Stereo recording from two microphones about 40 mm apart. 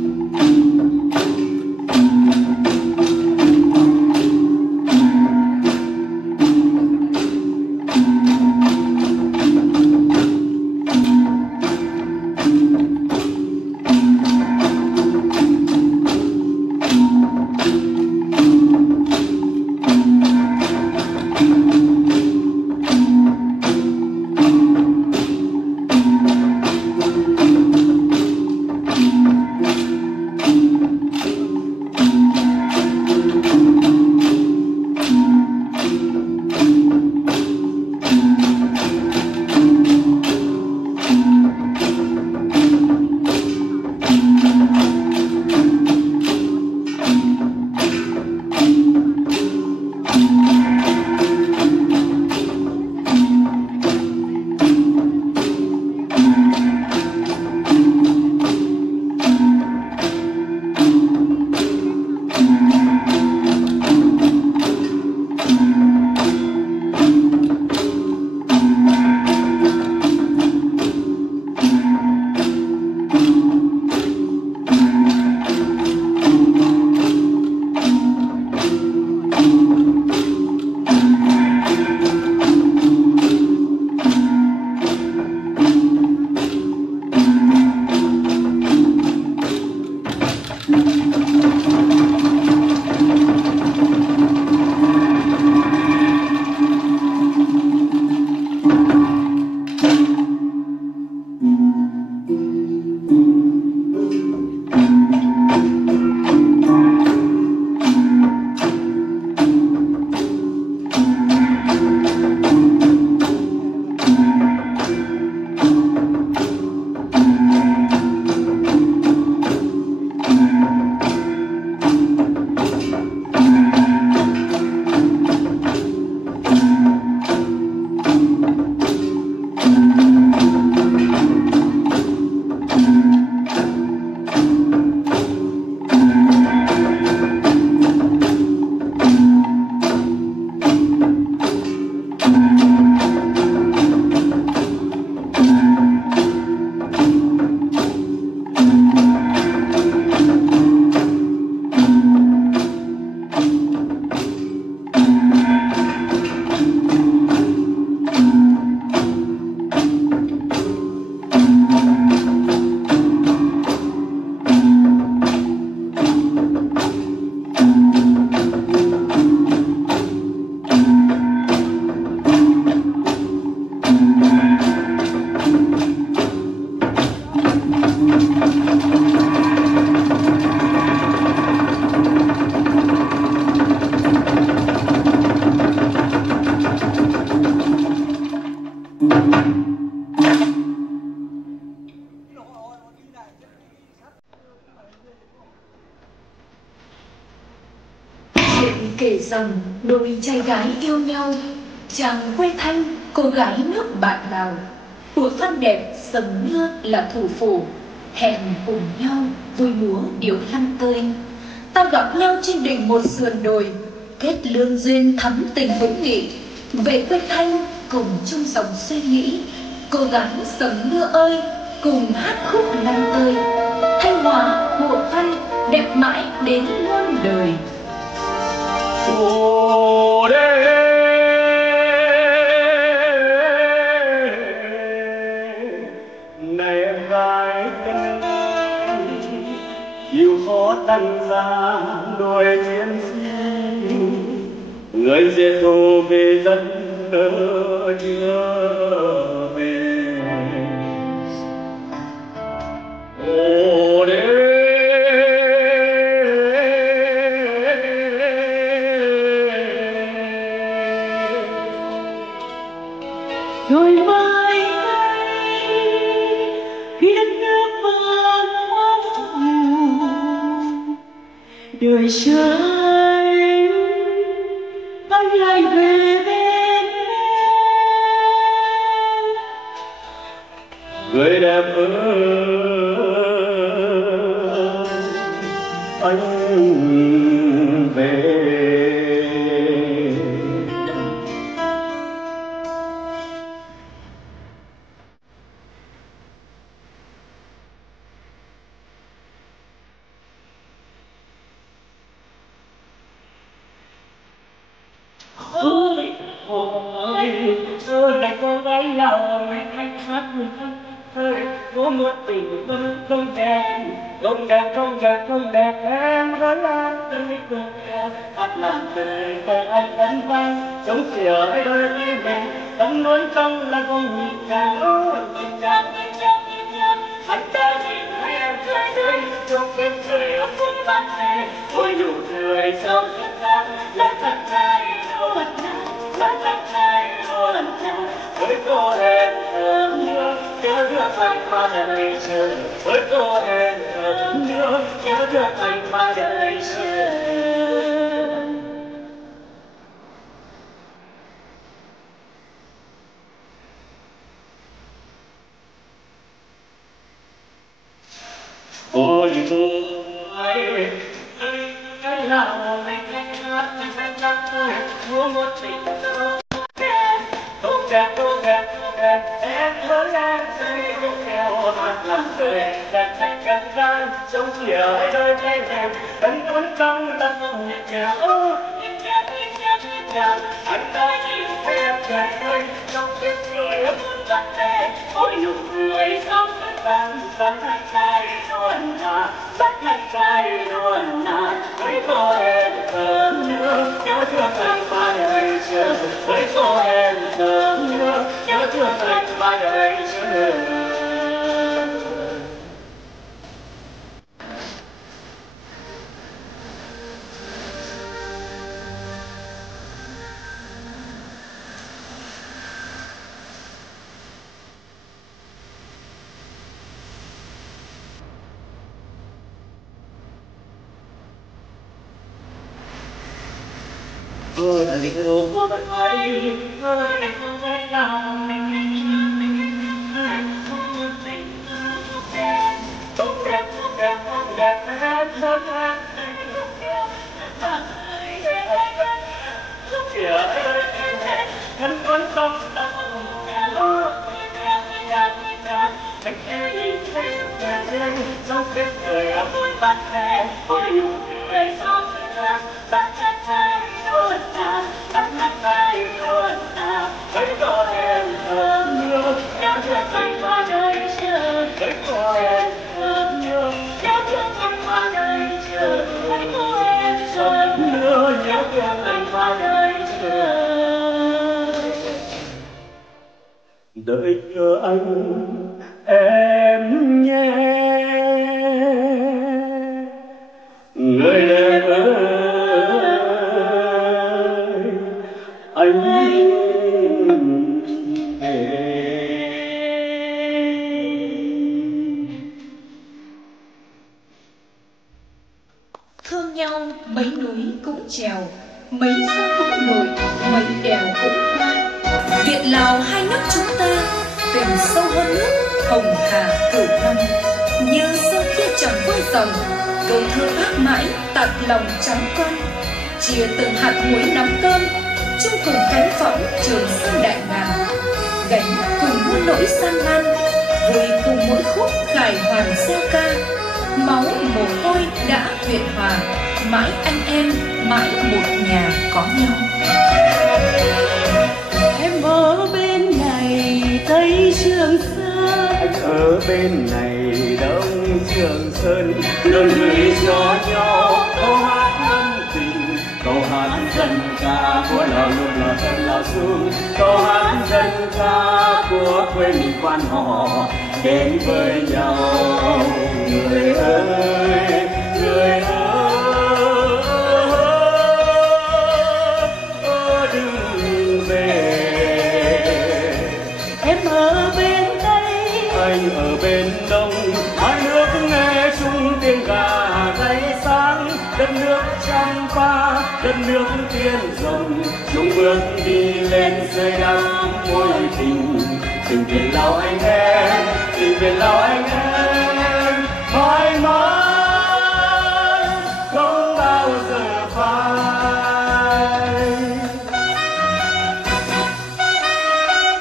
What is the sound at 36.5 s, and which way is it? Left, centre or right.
Music, centre.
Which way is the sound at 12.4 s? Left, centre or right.
Centre.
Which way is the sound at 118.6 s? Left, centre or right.
Right.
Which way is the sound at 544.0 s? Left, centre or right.
Right.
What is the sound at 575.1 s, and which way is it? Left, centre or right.
Music, centre.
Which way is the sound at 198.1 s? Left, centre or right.
Centre.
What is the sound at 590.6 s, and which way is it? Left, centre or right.
Music, centre.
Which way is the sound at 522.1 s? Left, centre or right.
Centre.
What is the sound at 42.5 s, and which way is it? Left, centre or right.
Music, centre.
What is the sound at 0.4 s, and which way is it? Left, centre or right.
Music, centre.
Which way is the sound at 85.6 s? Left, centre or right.
Right.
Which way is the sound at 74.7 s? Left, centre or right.
Centre.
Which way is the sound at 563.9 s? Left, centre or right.
Centre.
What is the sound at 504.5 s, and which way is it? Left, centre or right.
Speech, centre.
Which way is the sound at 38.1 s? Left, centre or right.
Centre.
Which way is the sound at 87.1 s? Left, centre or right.
Centre.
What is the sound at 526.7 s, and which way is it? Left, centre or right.
Music, centre.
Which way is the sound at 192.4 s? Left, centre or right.
Centre.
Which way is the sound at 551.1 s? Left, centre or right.
Right.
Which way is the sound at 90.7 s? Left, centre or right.
Right.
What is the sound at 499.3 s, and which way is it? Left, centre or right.
Music, centre.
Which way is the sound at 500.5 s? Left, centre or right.
Centre.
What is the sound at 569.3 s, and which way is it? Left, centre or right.
Music, right.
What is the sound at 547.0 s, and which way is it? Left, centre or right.
Music, centre.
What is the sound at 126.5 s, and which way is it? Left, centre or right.
Music, centre.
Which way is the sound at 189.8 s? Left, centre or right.
Centre.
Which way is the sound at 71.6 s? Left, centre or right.
Centre.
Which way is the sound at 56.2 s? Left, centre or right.
Centre.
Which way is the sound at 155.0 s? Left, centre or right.
Centre.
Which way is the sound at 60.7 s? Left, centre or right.
Centre.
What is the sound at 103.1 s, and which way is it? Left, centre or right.
Music, right.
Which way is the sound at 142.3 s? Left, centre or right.
Centre.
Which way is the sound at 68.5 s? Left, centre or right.
Centre.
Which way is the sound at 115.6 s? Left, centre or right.
Centre.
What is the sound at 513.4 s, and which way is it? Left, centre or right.
Speech, centre.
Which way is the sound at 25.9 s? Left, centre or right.
Centre.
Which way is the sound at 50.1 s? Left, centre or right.
Centre.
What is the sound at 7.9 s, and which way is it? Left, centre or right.
Music, centre.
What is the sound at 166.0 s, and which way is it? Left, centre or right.
Music, centre.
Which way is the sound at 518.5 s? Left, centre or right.
Centre.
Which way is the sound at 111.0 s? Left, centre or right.
Centre.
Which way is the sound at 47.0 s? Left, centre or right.
Centre.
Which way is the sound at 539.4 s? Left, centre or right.
Centre.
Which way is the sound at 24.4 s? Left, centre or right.
Centre.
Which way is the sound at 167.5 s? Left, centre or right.
Centre.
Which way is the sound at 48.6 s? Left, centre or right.
Centre.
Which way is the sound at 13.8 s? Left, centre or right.
Centre.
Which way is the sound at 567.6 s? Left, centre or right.
Right.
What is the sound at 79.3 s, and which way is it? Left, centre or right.
Music, centre.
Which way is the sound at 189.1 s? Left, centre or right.
Right.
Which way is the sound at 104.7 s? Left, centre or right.
Centre.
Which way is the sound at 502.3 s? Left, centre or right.
Centre.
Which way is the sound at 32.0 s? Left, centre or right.
Centre.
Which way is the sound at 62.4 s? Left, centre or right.
Centre.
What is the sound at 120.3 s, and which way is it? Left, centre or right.
Music, centre.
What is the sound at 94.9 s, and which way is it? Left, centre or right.
Vehicle, centre.